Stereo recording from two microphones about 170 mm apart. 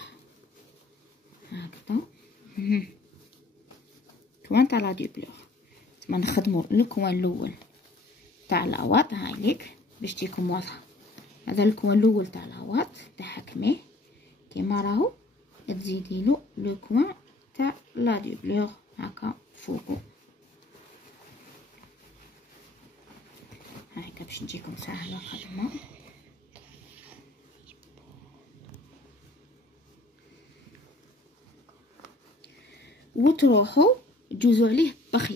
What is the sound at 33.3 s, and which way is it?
A woman's voice, 90° left.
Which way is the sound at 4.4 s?
75° left (ahead or behind).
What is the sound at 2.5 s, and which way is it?
Speech, 65° left (ahead or behind).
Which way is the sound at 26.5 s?
10° right (ahead or behind).